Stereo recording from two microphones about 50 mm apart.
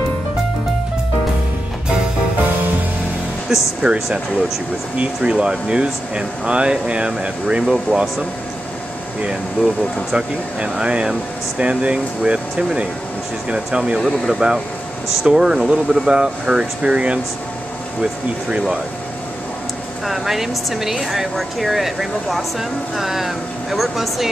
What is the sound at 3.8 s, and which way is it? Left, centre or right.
Speech, right.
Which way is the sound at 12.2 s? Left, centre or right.
Centre.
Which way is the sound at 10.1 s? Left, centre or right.
Centre.